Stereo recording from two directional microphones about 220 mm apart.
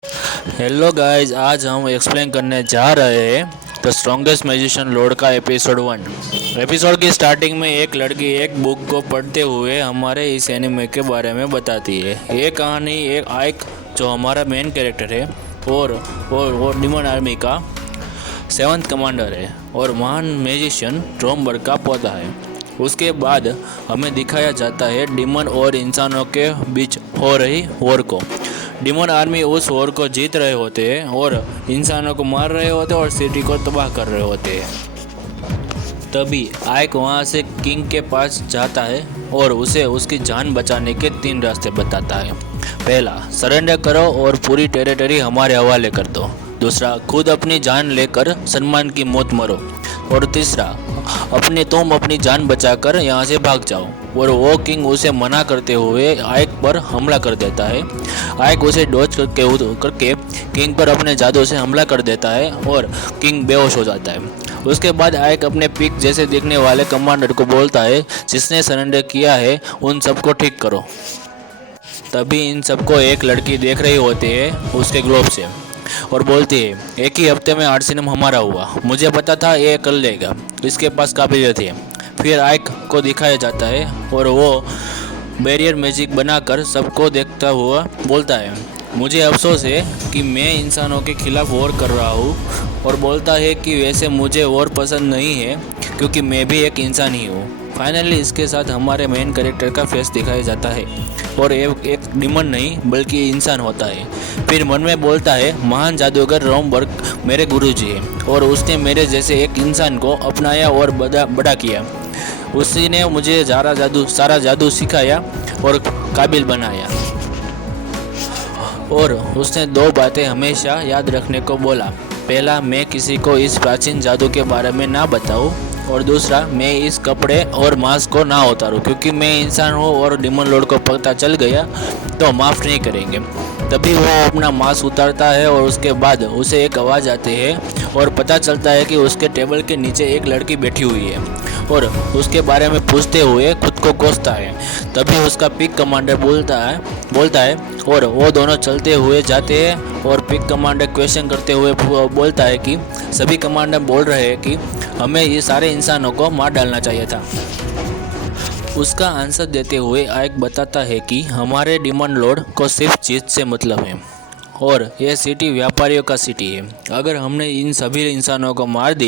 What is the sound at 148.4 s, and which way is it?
Speech, 55° right (ahead or behind).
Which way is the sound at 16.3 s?
40° right (ahead or behind).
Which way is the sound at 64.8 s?
55° right (ahead or behind).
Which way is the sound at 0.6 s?
50° right (ahead or behind).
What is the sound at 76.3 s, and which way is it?
Speech, 55° right (ahead or behind).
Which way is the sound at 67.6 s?
50° right (ahead or behind).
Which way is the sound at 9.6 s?
45° right (ahead or behind).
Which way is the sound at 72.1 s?
55° right (ahead or behind).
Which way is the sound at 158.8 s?
50° right (ahead or behind).